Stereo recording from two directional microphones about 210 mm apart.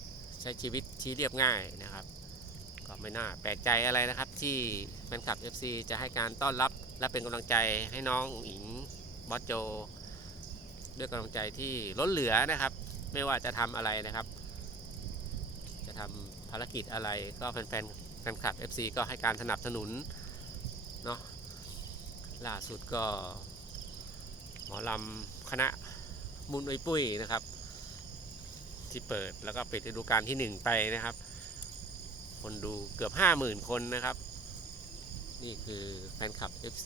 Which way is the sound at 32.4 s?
10° left (ahead or behind).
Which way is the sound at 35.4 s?
20° left (ahead or behind).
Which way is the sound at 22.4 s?
15° left (ahead or behind).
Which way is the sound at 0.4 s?
15° left (ahead or behind).